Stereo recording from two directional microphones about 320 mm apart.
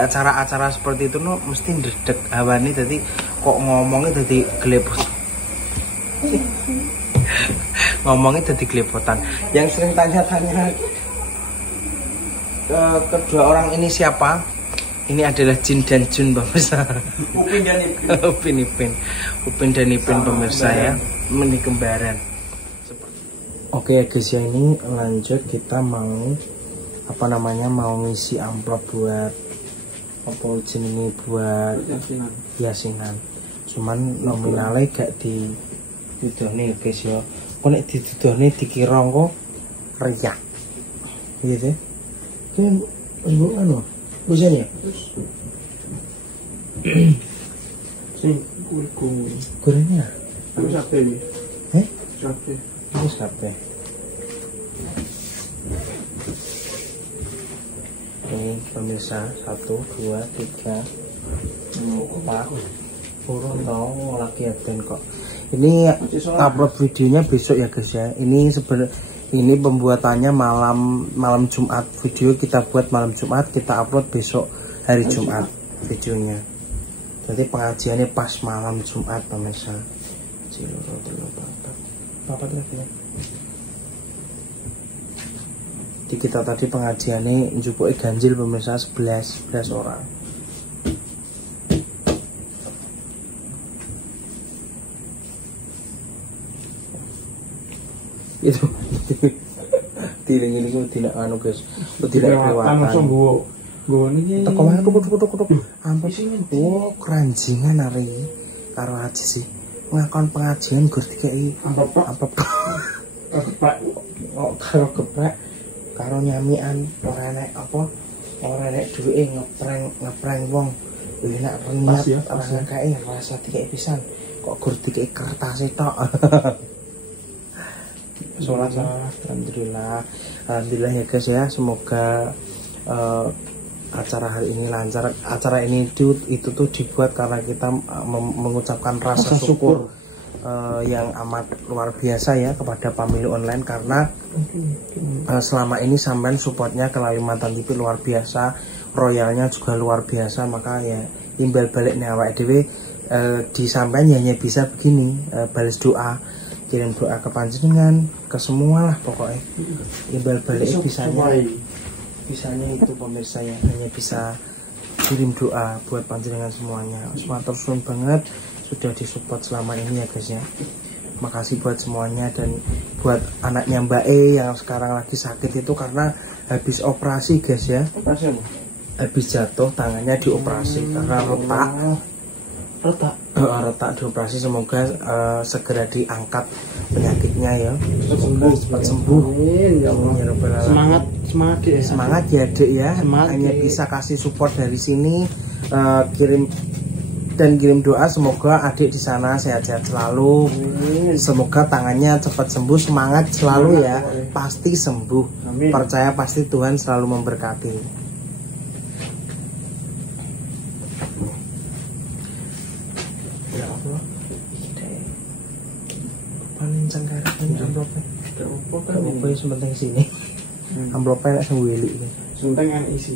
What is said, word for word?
Acara-acara seperti itu no mesti ndredeg hawane, dadi kok ngomongnya dadi gelepotan. Ngomongnya dadi gelepotan. Yang sering tanya-tanya uh, kedua orang ini siapa? Ini adalah Jin dan Jun pemirsa. Upin dan Ipin. Upin Ipin. Upin dan Ipin pemirsa ya. Meni kembaran. Oke guys ya, ini lanjut kita mau apa namanya mau ngisi amplop buat apa izin ini buat yasinan. Yasinan. Cuman nominalnya gak di didone guys ya. Kok nek didone dikira kok riak. Gitu. Kan ibu anu, bosan ya? Sing kuwi gorengnya. Aku sate iki. Heh? Sate. Ini sate. Ini pemirsa satu dua tiga empat puluh dong lagi absen kok. Ini upload videonya besok ya guys ya. Ini sebenarnya ini pembuatannya malam malam Jumat, video kita buat malam Jumat, kita upload besok hari Jumat videonya. Jadi pengajiannya pas malam Jumat pemirsa. Ciloro telu papat papat lagi ya. Di kita tadi pengajiannya njupuk ganjil pemirsa sebelas orang. Itu tiling ini kok tidak anu guys, tidak kelewatan langsung gua gua ini teko mana kutuk kutuk kutuk ampun sih. Oh keranjingan hari karo aja sih ngakon pengajian gur dikai apa apa apa oh karo geprek karo nyamian ora nek apa ora nek duwe ngeprank ngeprank wong enak renyap ora kae rasa dikai pisan kok gur dikai kertas tok. Sholat alhamdulillah alhamdulillah ya guys ya, semoga uh, acara hari ini lancar. Acara ini itu itu tuh dibuat karena kita mengucapkan rasa syukur uh, yang amat luar biasa ya kepada Pemilu Online, karena uh, selama ini sampean supportnya ke Kalimantan T V luar biasa, royalnya juga luar biasa, maka ya imbal baliknya awak dhewe uh, di sampean hanya bisa begini, uh, balas doa, kirim doa ke panjenengan, ke semua lah pokoknya. Imbal balik bisanya bisanya itu pemirsa ya, hanya bisa kirim doa buat panjenengan semuanya. Matur suwun banget sudah disupport selama ini ya guys ya. Makasih buat semuanya, dan buat anaknya Mbak E yang sekarang lagi sakit itu karena habis operasi guys ya. Operasi apa? Habis jatuh tangannya dioperasi hmm. karena retak. Retak, uh, retak dioperasi, semoga uh, segera diangkat penyakitnya ya, semoga cepat sembuh. Ya Allah, semangat, semangat ya, semangat ya dek ya, semangat, hanya dek. Bisa kasih support dari sini, uh, kirim dan kirim doa semoga adik di sana sehat-sehat selalu, amin. Semoga tangannya cepat sembuh, semangat selalu semangat, ya, boleh. Pasti sembuh, amin. Percaya pasti Tuhan selalu memberkati. Amplopnya amplopnya sementing sini amplopnya langsung wili sementing isi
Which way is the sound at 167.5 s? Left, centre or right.
Centre.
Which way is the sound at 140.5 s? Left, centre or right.
Centre.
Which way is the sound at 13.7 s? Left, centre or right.
Centre.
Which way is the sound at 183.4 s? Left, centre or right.
Centre.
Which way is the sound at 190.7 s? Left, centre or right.
Right.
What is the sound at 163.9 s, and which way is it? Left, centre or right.
Speech, centre.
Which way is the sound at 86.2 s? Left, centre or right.
Centre.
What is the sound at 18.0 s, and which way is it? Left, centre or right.
Speech, centre.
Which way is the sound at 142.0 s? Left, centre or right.
Centre.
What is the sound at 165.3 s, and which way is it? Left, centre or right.
Speech, centre.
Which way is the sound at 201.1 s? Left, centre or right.
Centre.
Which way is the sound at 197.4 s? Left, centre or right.
Centre.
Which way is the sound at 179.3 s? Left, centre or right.
Centre.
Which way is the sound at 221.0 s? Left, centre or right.
Centre.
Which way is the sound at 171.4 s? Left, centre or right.
Centre.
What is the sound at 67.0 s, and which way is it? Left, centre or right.
A man's voice, centre.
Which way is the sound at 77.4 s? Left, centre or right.
Centre.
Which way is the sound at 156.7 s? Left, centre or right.
Centre.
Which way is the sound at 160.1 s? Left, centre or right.
Centre.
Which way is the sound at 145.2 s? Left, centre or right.
Centre.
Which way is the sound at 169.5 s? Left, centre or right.
Centre.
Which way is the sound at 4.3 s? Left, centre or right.
Centre.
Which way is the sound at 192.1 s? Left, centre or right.
Centre.